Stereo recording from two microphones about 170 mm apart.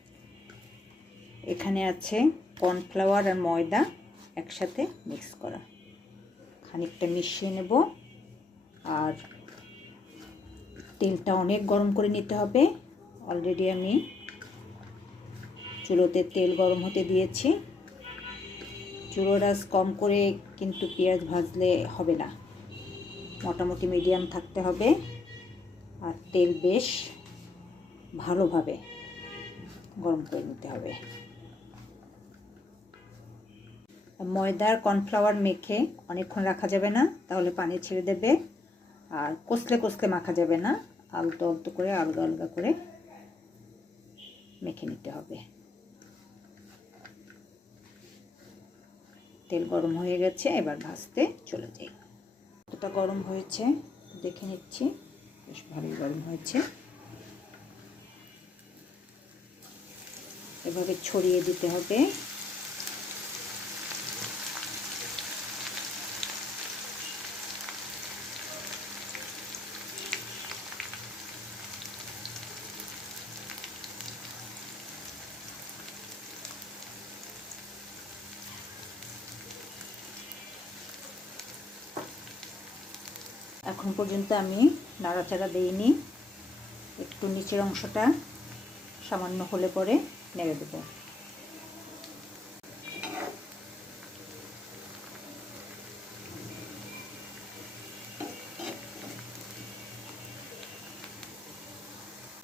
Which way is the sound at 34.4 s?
15° left (ahead or behind).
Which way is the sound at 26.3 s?
35° left (ahead or behind).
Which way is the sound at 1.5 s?
5° left (ahead or behind).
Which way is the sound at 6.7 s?
30° left (ahead or behind).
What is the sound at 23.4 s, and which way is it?
Speech, 15° left (ahead or behind).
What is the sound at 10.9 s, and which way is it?
Speech, 40° left (ahead or behind).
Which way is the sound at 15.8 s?
40° left (ahead or behind).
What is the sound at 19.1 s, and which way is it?
Speech, 40° left (ahead or behind).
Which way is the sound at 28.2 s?
35° left (ahead or behind).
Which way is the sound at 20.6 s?
40° left (ahead or behind).